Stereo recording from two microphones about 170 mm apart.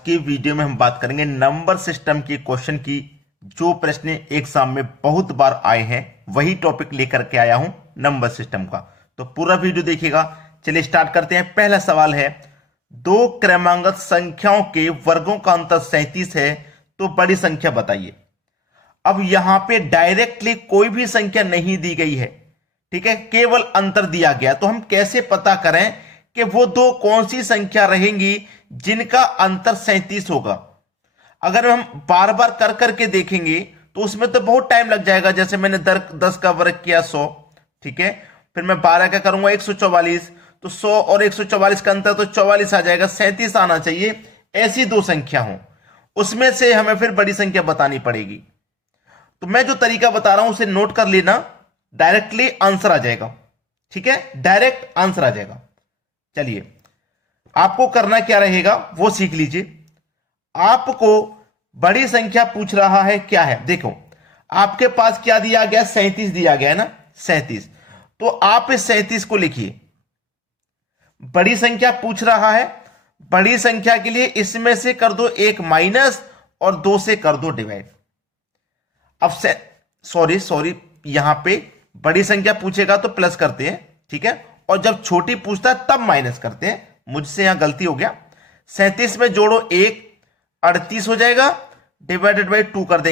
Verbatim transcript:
की वीडियो में हम बात करेंगे नंबर सिस्टम के क्वेश्चन की। जो प्रश्न एग्जाम में बहुत बार आए हैं वही टॉपिक लेकर के आया हूं नंबर सिस्टम का, तो पूरा वीडियो देखिएगा। चलिए स्टार्ट करते हैं। पहला सवाल है, दो क्रमांगत संख्याओं के वर्गों का अंतर सैंतीस है तो बड़ी संख्या बताइए। अब यहां पे डायरेक्टली कोई भी संख्या नहीं दी गई है, ठीक है, केवल अंतर दिया गया। तो हम कैसे पता करें कि वो दो कौन सी संख्या रहेंगी जिनका अंतर सैंतीस होगा। अगर हम बार बार कर करके देखेंगे तो उसमें तो बहुत टाइम लग जाएगा। जैसे मैंने दस का वर्ग किया सौ, ठीक है, फिर मैं बारह का करूंगा एक सौ चौवालीस, तो सौ और एक सौ चौवालीस का अंतर तो चौवालीस आ जाएगा, सैंतीस आना चाहिए। ऐसी दो संख्या हो, उसमें से हमें फिर बड़ी संख्या बतानी पड़ेगी। तो मैं जो तरीका बता रहा हूं उसे नोट कर लेना, डायरेक्टली आंसर आ जाएगा, ठीक है, डायरेक्ट आंसर आ जाएगा। चलिए आपको करना क्या रहेगा वो सीख लीजिए। आपको बड़ी संख्या पूछ रहा है, क्या है, देखो आपके पास क्या दिया गया, सैंतीस दिया गया है ना, सैंतीस। तो आप इस सैंतीस को लिखिए। बड़ी संख्या पूछ रहा है, बड़ी संख्या के लिए इसमें से कर दो एक माइनस और दो से कर दो डिवाइड। अब से सॉरी सॉरी यहां पे बड़ी संख्या पूछेगा तो प्लस करते हैं, ठीक है, और जब छोटी पूछता है तब माइनस करते हैं। मुझसे यहां गलती हो गया। सैंतीस में जोड़ो एक, अड़तीस हो जाएगा, डिवाइडेड बाई टू कर देंगे।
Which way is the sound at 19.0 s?
20° right (ahead or behind).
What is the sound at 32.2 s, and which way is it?
A man's voice, 15° right (ahead or behind).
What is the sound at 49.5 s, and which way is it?
A man's voice, 20° right (ahead or behind).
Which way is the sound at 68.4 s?
20° right (ahead or behind).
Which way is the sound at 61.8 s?
20° right (ahead or behind).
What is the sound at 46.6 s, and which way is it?
Speech, 15° right (ahead or behind).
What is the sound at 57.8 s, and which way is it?
A man's voice, 25° right (ahead or behind).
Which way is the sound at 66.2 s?
30° right (ahead or behind).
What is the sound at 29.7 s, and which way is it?
A man's voice, 20° right (ahead or behind).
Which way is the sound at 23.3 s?
15° right (ahead or behind).